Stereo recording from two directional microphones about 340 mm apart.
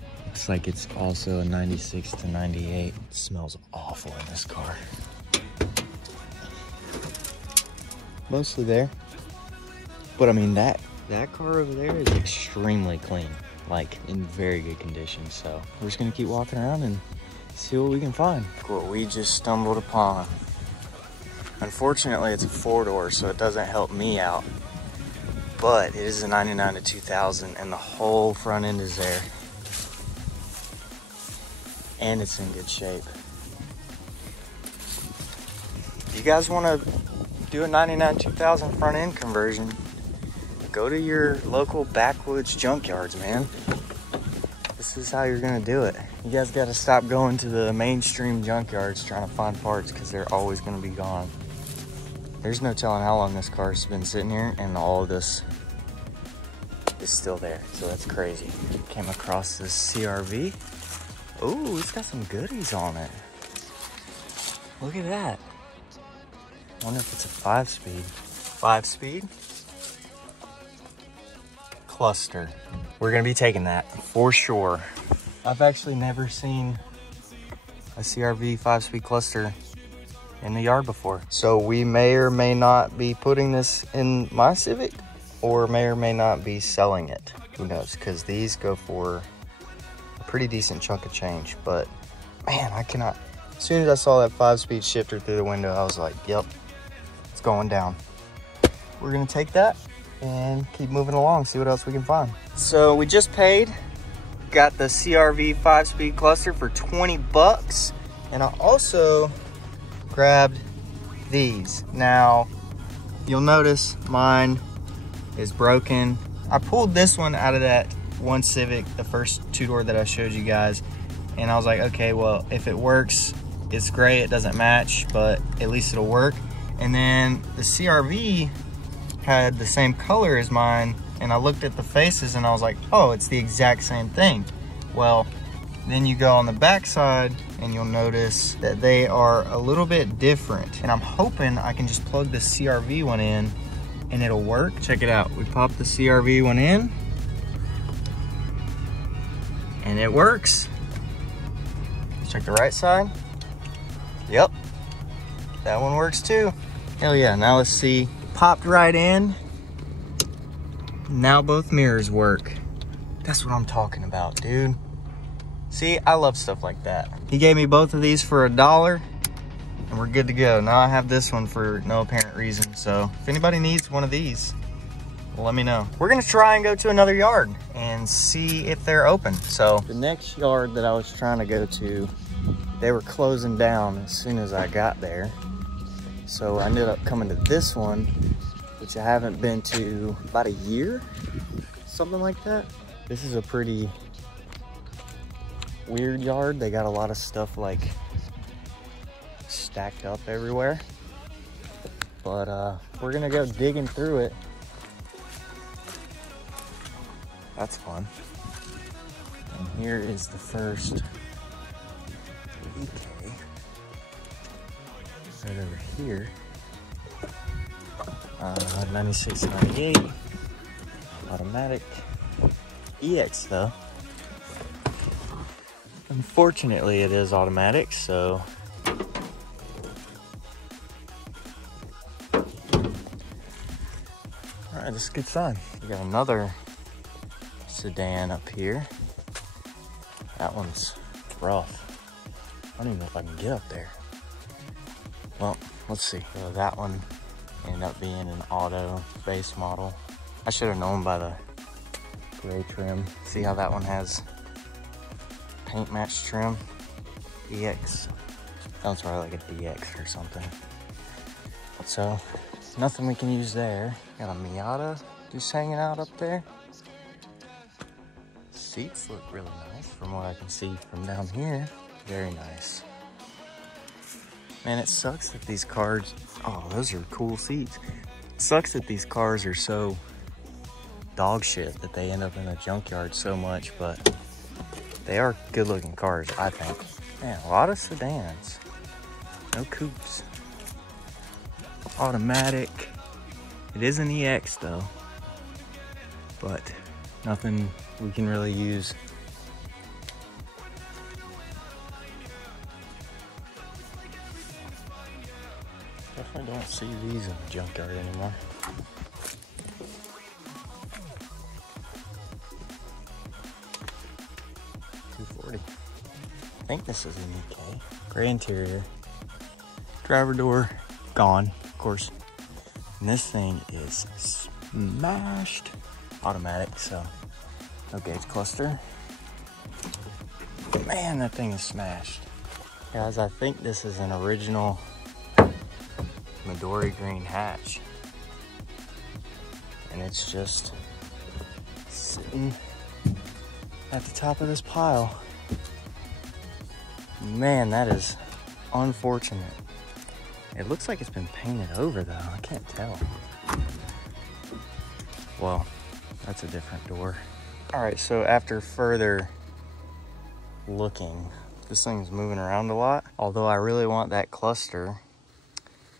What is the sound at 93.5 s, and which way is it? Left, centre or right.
Speech, centre.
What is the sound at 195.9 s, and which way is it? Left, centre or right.
Speech, centre.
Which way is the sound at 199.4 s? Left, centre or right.
Centre.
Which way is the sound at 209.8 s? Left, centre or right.
Centre.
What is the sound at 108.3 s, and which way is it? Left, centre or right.
Speech, centre.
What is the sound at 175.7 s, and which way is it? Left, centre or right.
Speech, centre.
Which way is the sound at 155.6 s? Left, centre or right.
Centre.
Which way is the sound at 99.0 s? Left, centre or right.
Centre.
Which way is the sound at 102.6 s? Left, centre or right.
Centre.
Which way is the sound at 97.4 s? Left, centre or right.
Centre.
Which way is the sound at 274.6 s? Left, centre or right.
Centre.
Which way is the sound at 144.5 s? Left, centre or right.
Centre.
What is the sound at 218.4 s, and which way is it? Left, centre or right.
Speech, centre.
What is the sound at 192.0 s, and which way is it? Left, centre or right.
Speech, left.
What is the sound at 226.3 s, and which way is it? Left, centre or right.
Speech, left.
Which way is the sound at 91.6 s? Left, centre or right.
Centre.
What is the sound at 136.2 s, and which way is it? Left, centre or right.
Speech, centre.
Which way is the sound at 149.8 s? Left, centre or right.
Centre.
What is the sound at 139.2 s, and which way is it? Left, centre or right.
Speech, centre.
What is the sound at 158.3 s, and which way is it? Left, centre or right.
Speech, centre.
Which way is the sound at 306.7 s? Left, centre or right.
Centre.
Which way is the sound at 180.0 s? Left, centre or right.
Centre.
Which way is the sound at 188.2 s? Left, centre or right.
Centre.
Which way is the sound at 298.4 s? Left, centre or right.
Centre.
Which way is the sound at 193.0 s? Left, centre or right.
Centre.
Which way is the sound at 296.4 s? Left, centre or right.
Centre.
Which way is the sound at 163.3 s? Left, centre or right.
Centre.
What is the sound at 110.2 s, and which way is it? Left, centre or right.
Speech, centre.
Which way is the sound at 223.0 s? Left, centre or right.
Centre.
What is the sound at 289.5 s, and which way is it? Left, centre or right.
Speech, centre.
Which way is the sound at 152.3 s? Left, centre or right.
Centre.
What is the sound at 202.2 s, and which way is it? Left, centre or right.
Speech, centre.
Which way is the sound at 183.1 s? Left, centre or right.
Centre.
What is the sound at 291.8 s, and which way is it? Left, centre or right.
Speech, centre.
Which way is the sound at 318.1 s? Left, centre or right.
Centre.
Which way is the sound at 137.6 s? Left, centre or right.
Centre.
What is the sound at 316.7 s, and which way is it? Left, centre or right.
Speech, centre.